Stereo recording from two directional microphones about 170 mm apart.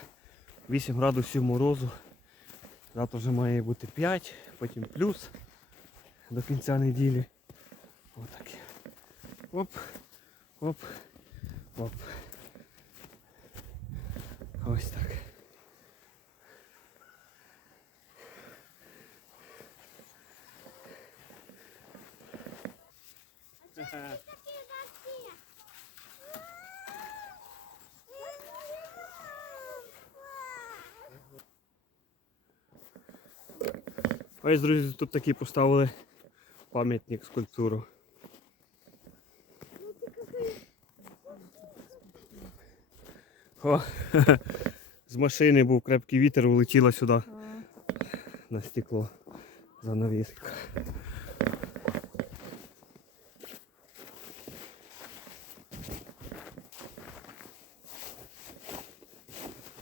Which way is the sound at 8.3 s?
15° left (ahead or behind).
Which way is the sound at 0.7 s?
5° left (ahead or behind).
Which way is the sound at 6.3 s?
15° left (ahead or behind).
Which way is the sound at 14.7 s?
50° right (ahead or behind).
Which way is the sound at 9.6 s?
20° left (ahead or behind).